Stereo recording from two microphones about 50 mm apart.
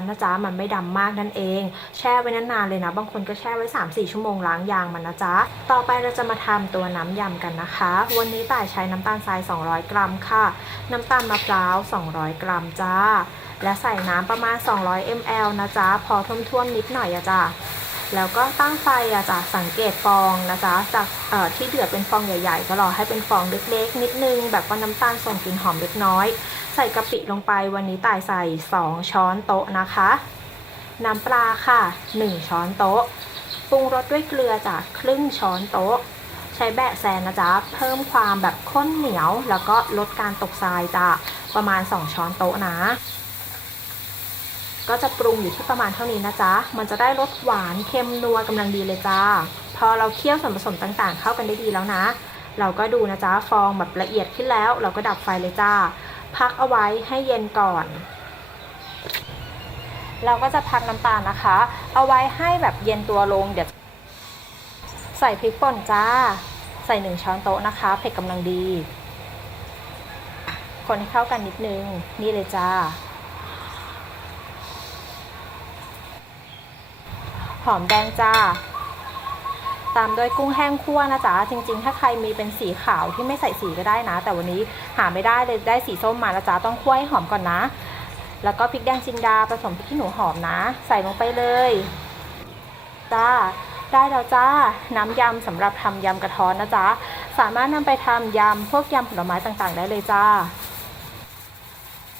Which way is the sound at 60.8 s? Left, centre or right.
Centre.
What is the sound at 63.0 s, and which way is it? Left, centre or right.
Speech, centre.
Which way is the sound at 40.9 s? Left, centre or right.
Left.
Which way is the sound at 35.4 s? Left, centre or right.
Centre.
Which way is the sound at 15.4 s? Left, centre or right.
Centre.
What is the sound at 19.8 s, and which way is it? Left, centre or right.
Speech, left.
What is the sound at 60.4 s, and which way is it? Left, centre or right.
Speech, left.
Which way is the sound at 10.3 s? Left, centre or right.
Left.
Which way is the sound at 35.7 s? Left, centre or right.
Left.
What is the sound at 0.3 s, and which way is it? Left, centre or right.
A woman's voice, centre.